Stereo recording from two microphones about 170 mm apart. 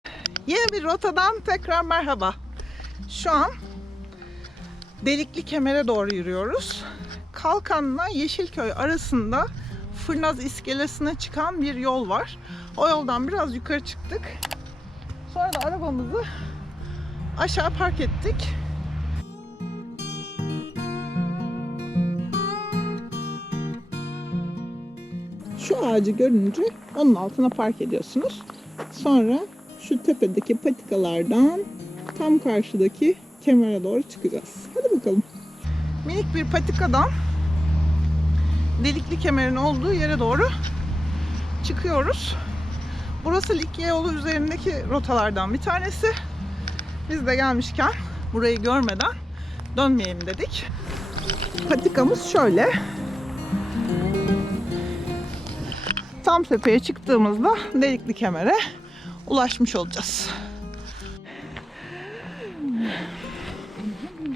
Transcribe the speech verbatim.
Yeni bir rotadan tekrar merhaba. Şu an Delikli Kemer'e doğru yürüyoruz. Kalkan'la Yeşilköy arasında Fırnaz iskelesine çıkan bir yol var. O yoldan biraz yukarı çıktık. Sonra da arabamızı aşağı park ettik. Şu ağacı görünce onun altına park ediyorsunuz. Sonra şu tepedeki patikalardan tam karşıdaki kemere doğru çıkacağız. Hadi bakalım. Minik bir patikadan Delikli Kemer'in olduğu yere doğru çıkıyoruz. Burası Likya yolu üzerindeki rotalardan bir tanesi. Biz de gelmişken burayı görmeden dönmeyelim dedik. Patikamız şöyle. Tam tepeye çıktığımızda Delikli Kemer'e ulaşmış olacağız.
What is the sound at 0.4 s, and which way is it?
Speech, centre (ahead or behind).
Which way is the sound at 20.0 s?
90° left.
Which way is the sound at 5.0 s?
Centre (ahead or behind).